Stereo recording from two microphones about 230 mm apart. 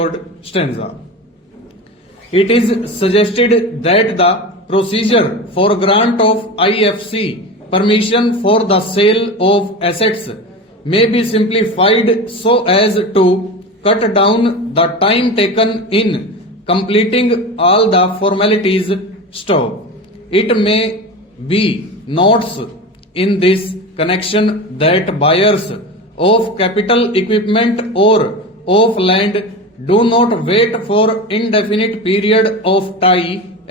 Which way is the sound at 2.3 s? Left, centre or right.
Left.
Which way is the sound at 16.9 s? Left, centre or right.
Left.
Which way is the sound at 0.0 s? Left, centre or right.
Left.